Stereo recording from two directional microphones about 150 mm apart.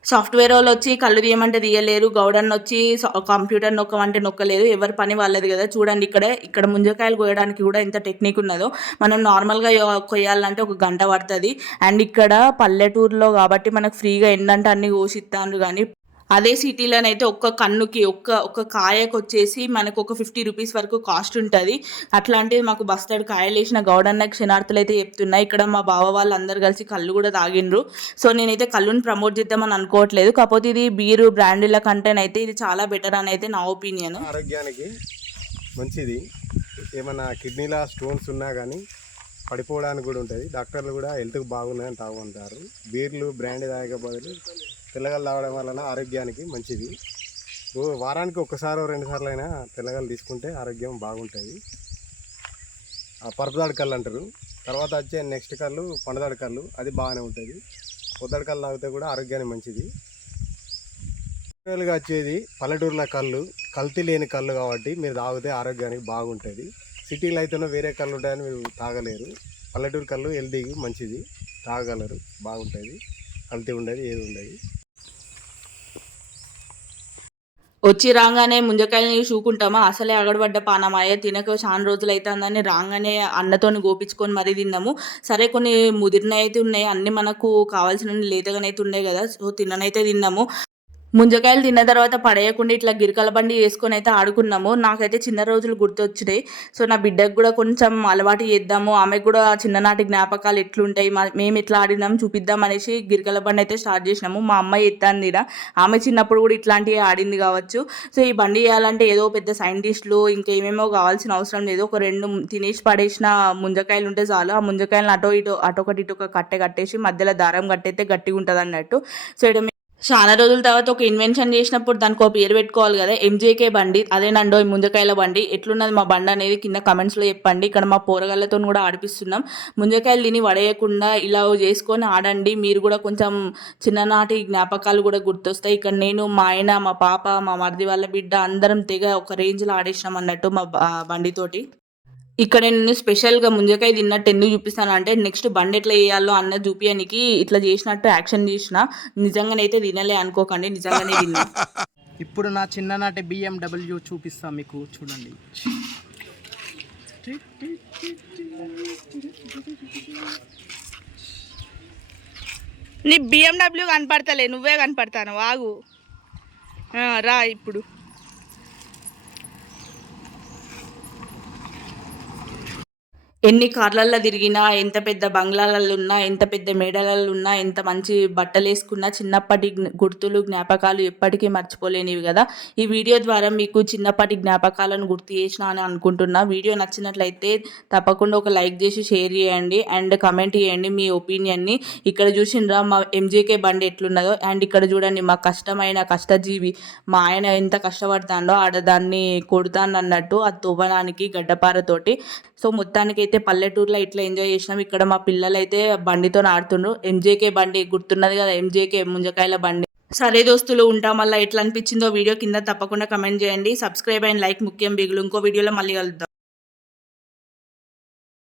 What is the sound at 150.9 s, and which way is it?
A man's voice, centre (ahead or behind).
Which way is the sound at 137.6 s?
40° right (ahead or behind).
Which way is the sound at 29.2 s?
30° right (ahead or behind).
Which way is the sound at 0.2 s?
40° right (ahead or behind).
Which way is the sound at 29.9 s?
35° right (ahead or behind).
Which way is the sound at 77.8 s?
45° right (ahead or behind).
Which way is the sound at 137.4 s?
25° right (ahead or behind).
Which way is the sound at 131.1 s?
35° right (ahead or behind).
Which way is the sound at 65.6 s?
25° left (ahead or behind).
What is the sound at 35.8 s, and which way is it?
Speech, 25° left (ahead or behind).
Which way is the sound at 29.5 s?
20° right (ahead or behind).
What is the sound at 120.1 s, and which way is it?
Speech, 40° right (ahead or behind).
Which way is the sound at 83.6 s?
35° right (ahead or behind).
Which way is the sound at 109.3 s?
35° right (ahead or behind).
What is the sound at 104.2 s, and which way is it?
Speech, 10° right (ahead or behind).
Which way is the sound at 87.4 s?
35° right (ahead or behind).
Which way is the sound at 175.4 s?
45° right (ahead or behind).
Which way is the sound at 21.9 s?
40° right (ahead or behind).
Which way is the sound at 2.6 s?
40° right (ahead or behind).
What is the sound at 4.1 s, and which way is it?
A woman's voice, 35° right (ahead or behind).